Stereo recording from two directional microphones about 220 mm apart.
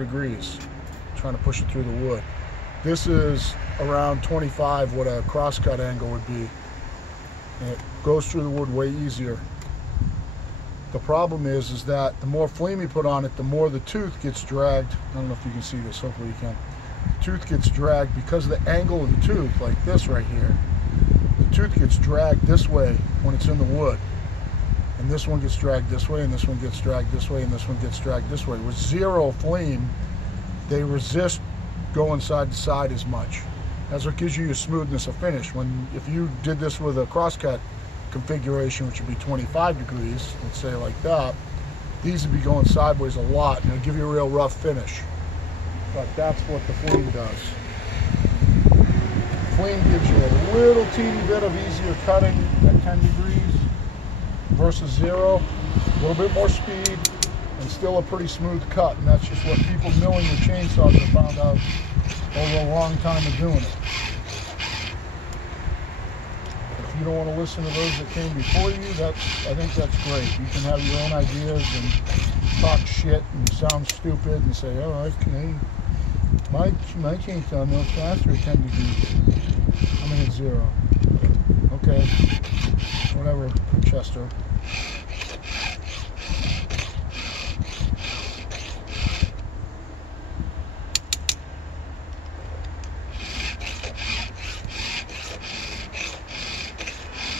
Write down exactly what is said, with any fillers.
degrees, trying to push it through the wood. This is around twenty-five, what a crosscut angle would be. And it goes through the wood way easier. The problem is, is that the more flame you put on it, the more the tooth gets dragged. I don't know if you can see this, hopefully you can. The tooth gets dragged because of the angle of the tooth, like this right here. The tooth gets dragged this way when it's in the wood. And this one gets dragged this way, and this one gets dragged this way, and this one gets dragged this way. With zero flame, they resist going side to side as much. That's what gives you a smoothness of finish. When if you did this with a crosscut configuration, which would be twenty-five degrees, let's say like that, these would be going sideways a lot, and it'll give you a real rough finish. But that's what the flame does. Flame gives you a little teeny bit of easier cutting at ten degrees versus zero. A little bit more speed and still a pretty smooth cut, and that's just what people milling with chainsaws have found out over a long time of doing it. If you don't want to listen to those that came before you, that's, I think that's great. You can have your own ideas and talk shit and sound stupid and say, oh, okay, my, my chainsaw mills faster at ten degrees. I mean, it's zero. Okay, whatever, Chester.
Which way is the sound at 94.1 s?
Centre (ahead or behind).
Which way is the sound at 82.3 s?
Centre (ahead or behind).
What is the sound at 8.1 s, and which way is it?
Speech, centre (ahead or behind).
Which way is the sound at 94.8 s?
Centre (ahead or behind).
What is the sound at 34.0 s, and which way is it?
Speech, centre (ahead or behind).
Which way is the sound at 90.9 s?
Centre (ahead or behind).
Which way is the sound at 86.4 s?
Centre (ahead or behind).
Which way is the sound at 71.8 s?
Centre (ahead or behind).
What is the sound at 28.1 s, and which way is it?
Speech, centre (ahead or behind).